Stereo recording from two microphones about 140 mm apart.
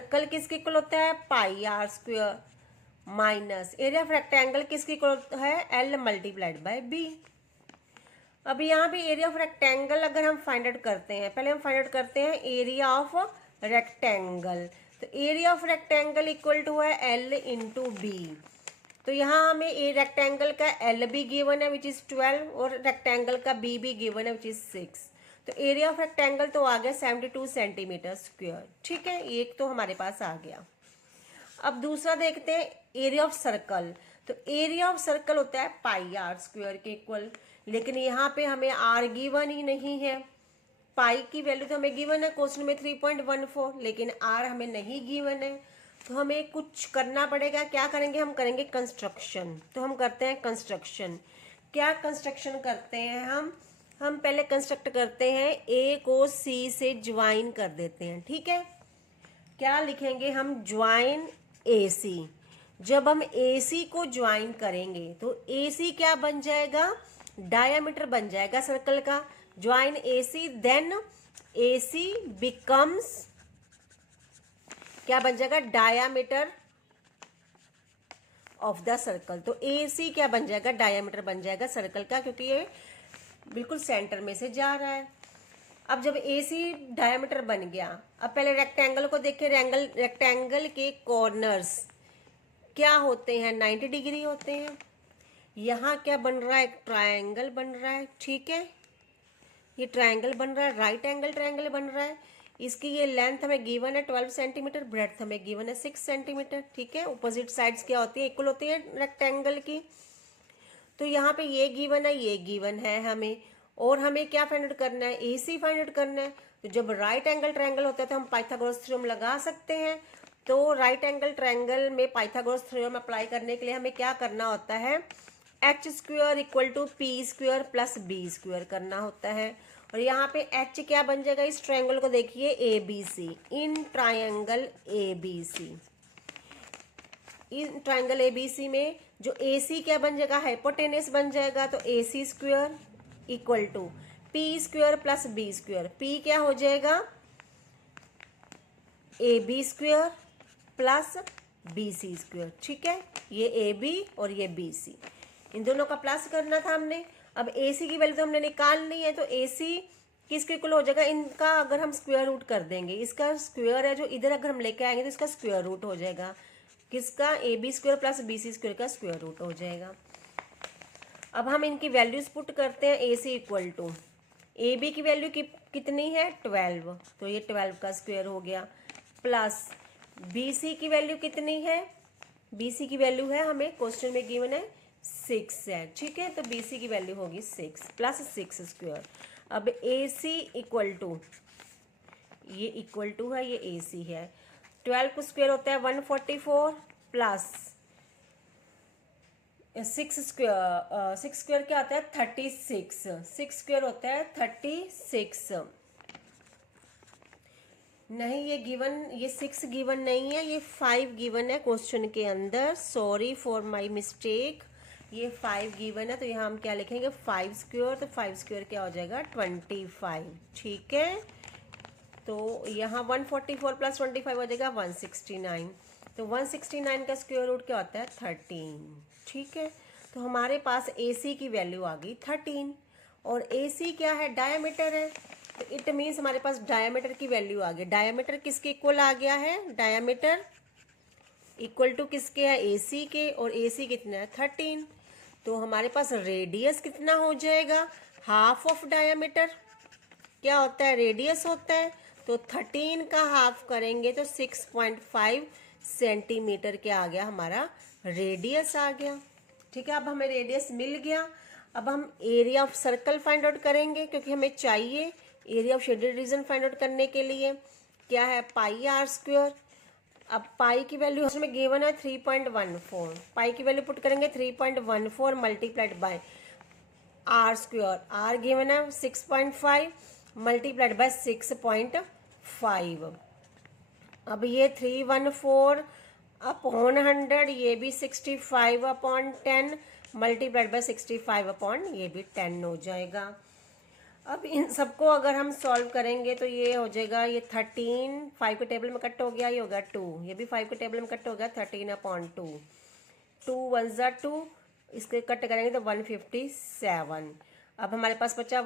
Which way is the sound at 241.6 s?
50° left (ahead or behind).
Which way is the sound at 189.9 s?
15° left (ahead or behind).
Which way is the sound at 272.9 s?
40° left (ahead or behind).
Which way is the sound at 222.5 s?
20° left (ahead or behind).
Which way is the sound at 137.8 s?
25° left (ahead or behind).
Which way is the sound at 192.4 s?
15° left (ahead or behind).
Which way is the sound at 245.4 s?
35° left (ahead or behind).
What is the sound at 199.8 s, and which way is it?
A woman's voice, 25° left (ahead or behind).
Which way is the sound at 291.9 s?
25° left (ahead or behind).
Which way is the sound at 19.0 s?
15° left (ahead or behind).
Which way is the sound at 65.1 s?
30° left (ahead or behind).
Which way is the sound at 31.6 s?
10° left (ahead or behind).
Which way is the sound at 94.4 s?
25° left (ahead or behind).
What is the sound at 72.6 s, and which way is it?
A woman's voice, 35° left (ahead or behind).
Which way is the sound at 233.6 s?
20° left (ahead or behind).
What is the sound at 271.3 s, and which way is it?
A woman's voice, 25° left (ahead or behind).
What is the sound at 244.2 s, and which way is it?
A woman's voice, 50° left (ahead or behind).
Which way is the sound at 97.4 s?
45° left (ahead or behind).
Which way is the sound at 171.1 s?
15° left (ahead or behind).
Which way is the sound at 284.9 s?
25° left (ahead or behind).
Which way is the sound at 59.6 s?
30° left (ahead or behind).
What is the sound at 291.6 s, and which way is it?
A woman's voice, 40° left (ahead or behind).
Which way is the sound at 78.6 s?
25° left (ahead or behind).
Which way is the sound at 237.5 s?
35° left (ahead or behind).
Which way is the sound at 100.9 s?
35° left (ahead or behind).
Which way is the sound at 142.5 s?
20° left (ahead or behind).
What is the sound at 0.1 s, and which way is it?
A woman's voice, 15° left (ahead or behind).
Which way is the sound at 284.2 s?
25° left (ahead or behind).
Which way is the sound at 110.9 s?
30° left (ahead or behind).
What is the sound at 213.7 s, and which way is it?
Speech, 35° left (ahead or behind).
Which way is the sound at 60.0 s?
15° left (ahead or behind).